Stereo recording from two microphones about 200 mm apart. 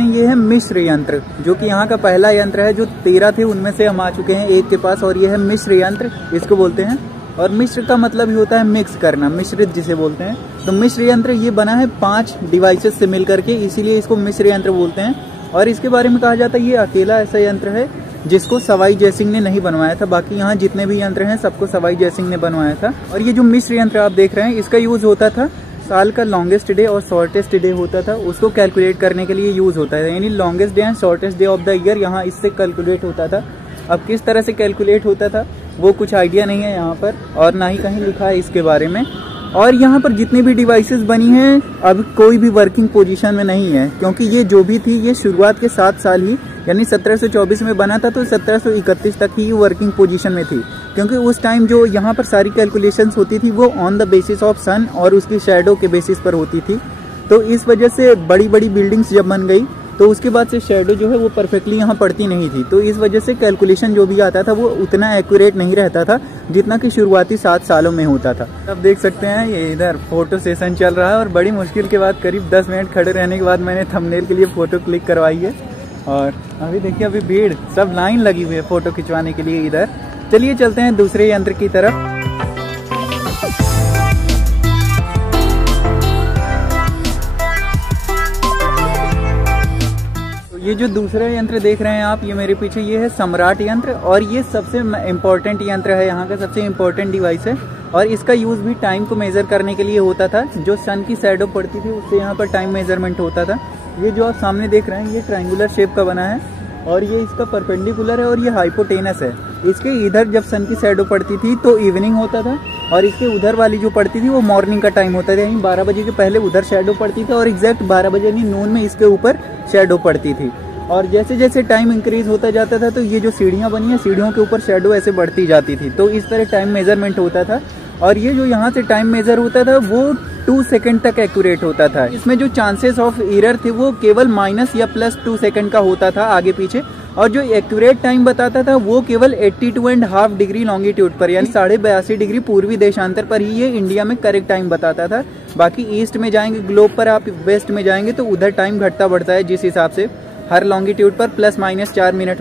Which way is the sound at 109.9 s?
10° left (ahead or behind).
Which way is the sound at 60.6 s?
30° left (ahead or behind).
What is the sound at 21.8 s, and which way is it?
Speech, 10° left (ahead or behind).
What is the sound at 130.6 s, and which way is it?
Speech, 10° left (ahead or behind).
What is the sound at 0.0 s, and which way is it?
Speech, 15° left (ahead or behind).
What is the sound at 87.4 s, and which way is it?
Music, centre (ahead or behind).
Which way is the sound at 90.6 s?
5° left (ahead or behind).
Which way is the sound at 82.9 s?
Centre (ahead or behind).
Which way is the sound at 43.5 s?
15° left (ahead or behind).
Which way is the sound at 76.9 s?
10° left (ahead or behind).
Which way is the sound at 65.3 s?
15° left (ahead or behind).